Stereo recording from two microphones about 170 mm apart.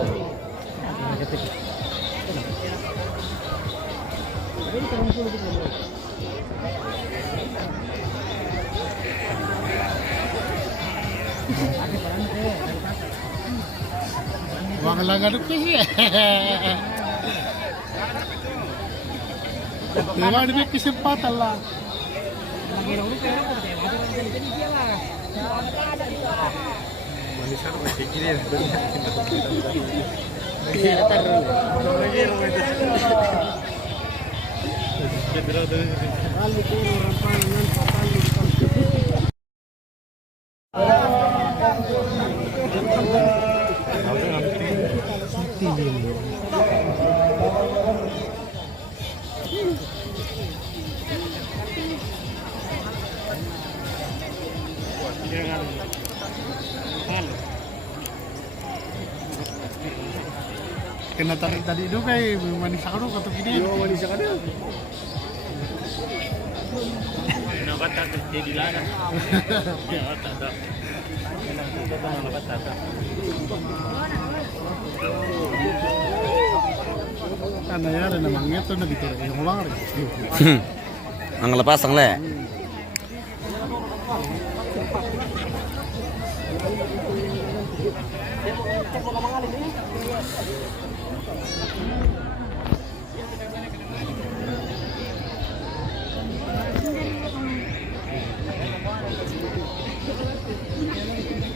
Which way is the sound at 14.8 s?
40° right (ahead or behind).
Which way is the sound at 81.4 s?
30° right (ahead or behind).